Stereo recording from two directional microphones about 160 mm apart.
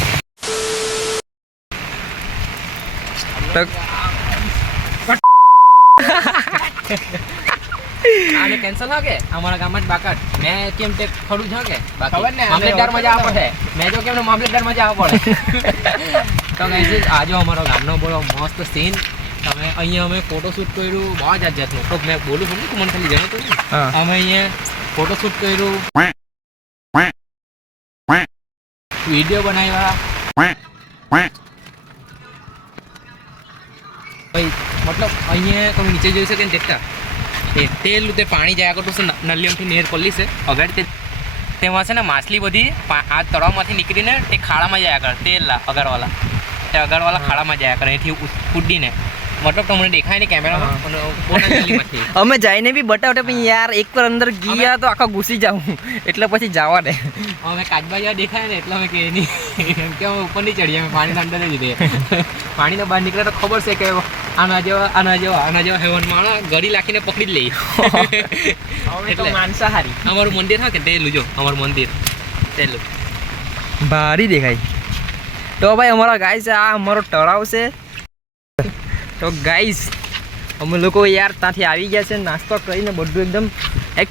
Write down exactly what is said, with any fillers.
આને કેન્સલ હા કે અમારા ગામમાં જ બાકટ મેં કેમ તે ખડું છે કે બાકી મામલતદાર મજા આવે છે મેં જો કેમ મામલતદાર મજા આવે પડે તો ગાઈસ આજો અમારો ગામનો બોલો મસ્ત સીન તમે અહીંયા અમે ફોટોશૂટ કર્યું બહુ જાત જાતનું તો મેં બોલું છું કે મને ખાલી જાણે તો અમે અહીંયા ફોટોશૂટ કર્યું વિડીયો બનાવ્યા ભાઈ મતલબ અહીંયા તમે નીચે જોઈ શકે ને દેખતા એ તેલું તે પાણી જાય આગળ તો નલિયમથી નેર પલ્લી છે અગાડી તેમાં છે ને માછલી બધી આ તળાવમાંથી નીકળીને તે ખાડામાં જાય આગળ તેલ અગરવાલા તે અગરવાલા ખાડામાં જાય આગળ એથી ઉડીને મતલબ તમને દેખાય ને કેમેરામાં અમે જઈને બી બતાવટે પણ યાર એકવાર અંદર ગયા તો આખા ઘૂસી જાઉં એટલે પછી જવા દે અમે કાચબા જેવા દેખાય ને એટલે અમે કે નહીં કે અમે ઉપર નહીં ચડીએ અમે પાણીના અંદર જ રહીએ પાણીના બહાર નીકળે તો ખબર છે કે આના જેવા આના જેવા આના જેવા હેવન માણા ગળી લાખીને પકડી જ લઈએ એટલે માંસાહારી અમારું મંદિર હા કે તેલું જો અમારું મંદિર તેલું ભારી દેખાય તો ભાઈ અમારા ગાય છે આ અમારો તળાવ છે તો ગાઈસ અમે લોકો યાર ત્યાંથી આવી ગયા છે નાસ્તો કરીને બધું એકદમ એક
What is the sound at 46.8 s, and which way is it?
Speech, 35° left (ahead or behind).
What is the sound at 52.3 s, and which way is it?
Speech, 10° left (ahead or behind).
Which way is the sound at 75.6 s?
5° right (ahead or behind).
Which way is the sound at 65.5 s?
80° left.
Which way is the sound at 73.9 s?
Centre (ahead or behind).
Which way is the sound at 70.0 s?
90° left.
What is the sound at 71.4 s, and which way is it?
Speech, 15° left (ahead or behind).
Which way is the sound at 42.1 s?
45° left (ahead or behind).